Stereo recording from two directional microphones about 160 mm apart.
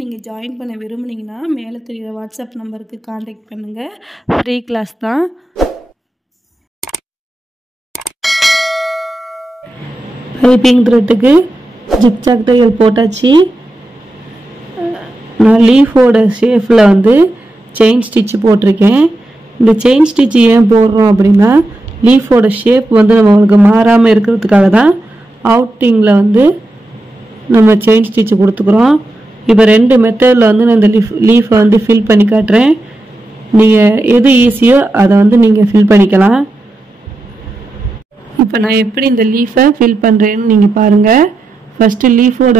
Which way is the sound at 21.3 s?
15° right (ahead or behind).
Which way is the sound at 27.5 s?
15° right (ahead or behind).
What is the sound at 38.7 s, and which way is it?
Speech, 75° right (ahead or behind).